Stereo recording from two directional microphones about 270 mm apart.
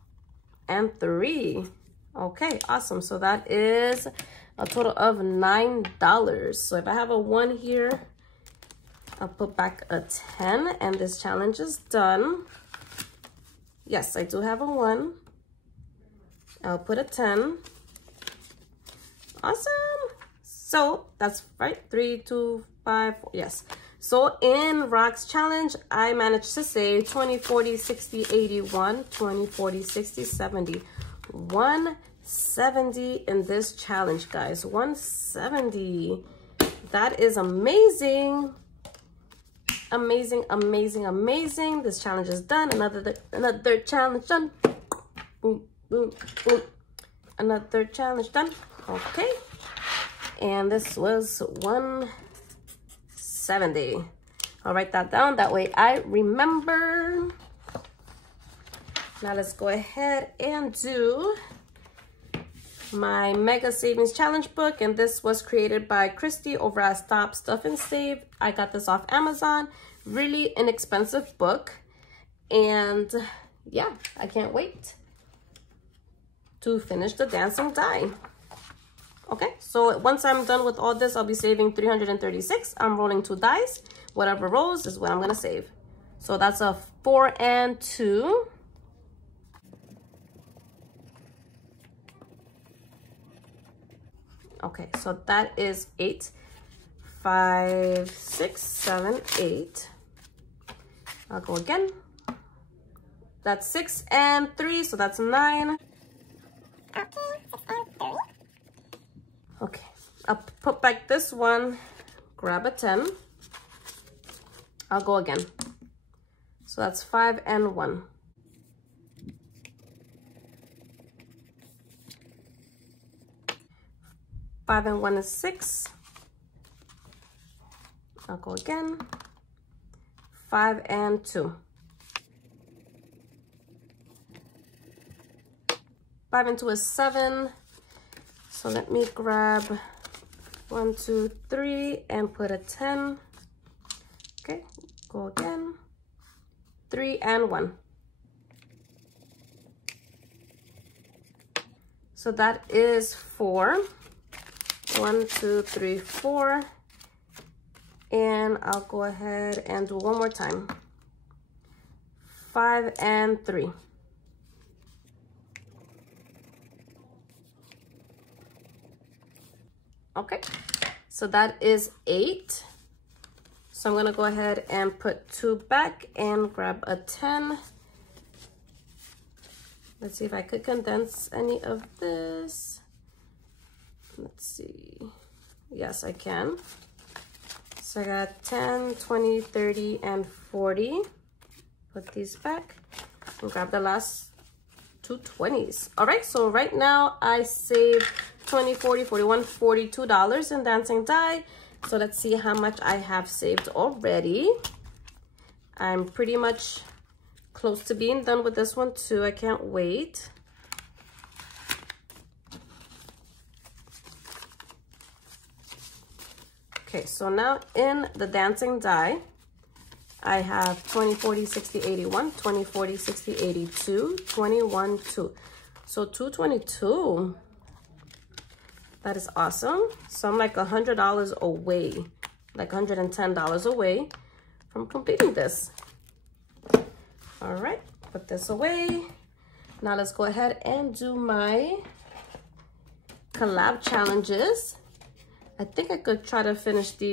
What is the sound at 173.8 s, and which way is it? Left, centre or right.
Speech, centre.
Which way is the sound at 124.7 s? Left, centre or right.
Centre.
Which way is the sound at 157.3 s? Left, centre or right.
Centre.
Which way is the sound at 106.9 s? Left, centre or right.
Centre.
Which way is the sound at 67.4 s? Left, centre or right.
Centre.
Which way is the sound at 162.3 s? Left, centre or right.
Centre.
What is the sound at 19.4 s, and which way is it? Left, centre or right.
A woman's voice, centre.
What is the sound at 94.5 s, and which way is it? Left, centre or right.
Speech, centre.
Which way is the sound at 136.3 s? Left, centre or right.
Centre.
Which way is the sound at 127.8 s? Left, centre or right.
Centre.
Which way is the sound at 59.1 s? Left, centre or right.
Centre.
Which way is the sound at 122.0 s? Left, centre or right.
Centre.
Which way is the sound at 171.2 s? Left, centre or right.
Centre.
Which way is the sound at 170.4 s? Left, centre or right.
Centre.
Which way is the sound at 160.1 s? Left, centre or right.
Centre.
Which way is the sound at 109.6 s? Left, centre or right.
Centre.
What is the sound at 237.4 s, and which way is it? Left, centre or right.
Speech, centre.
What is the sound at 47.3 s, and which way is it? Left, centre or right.
Speech, centre.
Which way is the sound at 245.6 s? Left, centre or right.
Centre.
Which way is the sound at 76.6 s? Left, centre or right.
Centre.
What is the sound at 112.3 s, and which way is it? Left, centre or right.
Speech, centre.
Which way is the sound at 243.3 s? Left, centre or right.
Centre.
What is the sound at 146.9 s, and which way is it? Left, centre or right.
A woman's voice, centre.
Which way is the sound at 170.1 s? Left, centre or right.
Centre.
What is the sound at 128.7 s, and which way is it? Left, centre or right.
Speech, centre.